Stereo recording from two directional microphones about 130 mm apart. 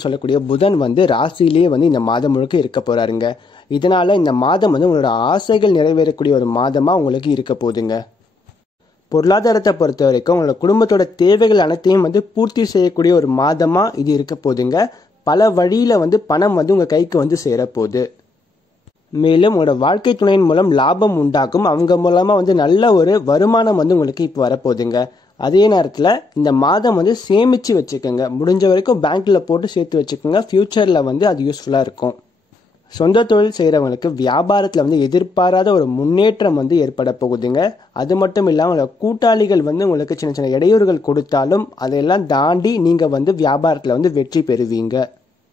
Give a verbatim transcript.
சொல்லக்கூடிய புதன் வந்து ராசியிலேயே வந்து இந்த மாதம் முழுக்க இருக்க போறாருங்க. இதனால இந்த மாதம் வந்து உங்களோட ஆசைகள் நிறைவேறக்கூடிய ஒரு மாதமா உங்களுக்கு இருக்க போகுதுங்க. பொருளாதாரத்தை பொறுத்த வரைக்கும் உங்களோட குடும்பத்தோட தேவைகள் அனைத்தையும் வந்து பூர்த்தி செய்யக்கூடிய ஒரு மாதமா இது இருக்க போகுதுங்க. பல வழியில வந்து பணம் வந்து உங்க கைக்கு வந்து சேரப்போகுது. மேலும் உங்களோட வாழ்க்கை துணையின் மூலம் லாபம் உண்டாக்கும். அவங்க மூலமா வந்து நல்ல ஒரு வருமானம் வந்து உங்களுக்கு இப்போ வரப்போகுதுங்க. அதே நேரத்தில் இந்த மாதம் வந்து சேமிச்சு வச்சுக்கோங்க. முடிஞ்ச வரைக்கும் பேங்க்ல போட்டு சேர்த்து வச்சுக்கோங்க. ஃபியூச்சர்ல வந்து அது யூஸ்ஃபுல்லா இருக்கும். சொந்த தொழில் செய்கிறவங்களுக்கு வியாபாரத்தில் வந்து எதிர்பாராத ஒரு முன்னேற்றம் வந்து ஏற்பட போகுதுங்க. அது மட்டும் இல்லாமல் உங்களோட கூட்டாளிகள் வந்து உங்களுக்கு சின்ன சின்ன இடையூறுகள் கொடுத்தாலும் அதையெல்லாம் தாண்டி நீங்கள் வந்து வியாபாரத்தில் வந்து வெற்றி பெறுவீங்க.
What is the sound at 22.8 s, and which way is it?
Speech, 30° left (ahead or behind).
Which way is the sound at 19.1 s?
35° left (ahead or behind).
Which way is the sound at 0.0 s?
40° left (ahead or behind).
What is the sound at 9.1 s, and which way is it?
Speech, 25° left (ahead or behind).